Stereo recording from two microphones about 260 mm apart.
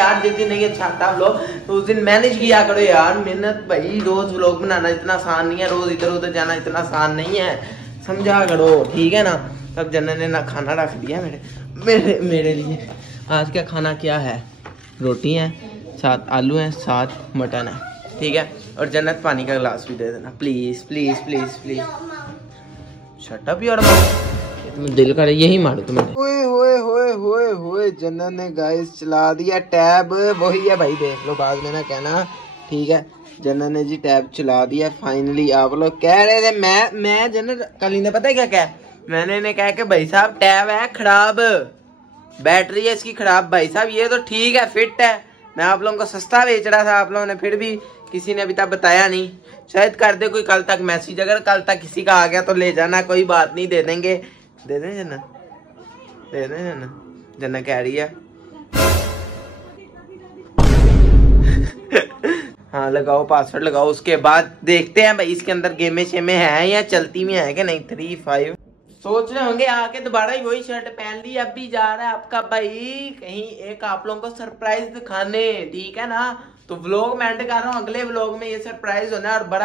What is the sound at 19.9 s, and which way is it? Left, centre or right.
Speech, centre.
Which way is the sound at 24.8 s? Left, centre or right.
Centre.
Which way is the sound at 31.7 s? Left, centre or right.
Centre.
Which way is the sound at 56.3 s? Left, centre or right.
Centre.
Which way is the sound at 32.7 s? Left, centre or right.
Centre.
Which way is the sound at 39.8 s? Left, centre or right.
Centre.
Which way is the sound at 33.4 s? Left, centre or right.
Centre.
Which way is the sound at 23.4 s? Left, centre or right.
Centre.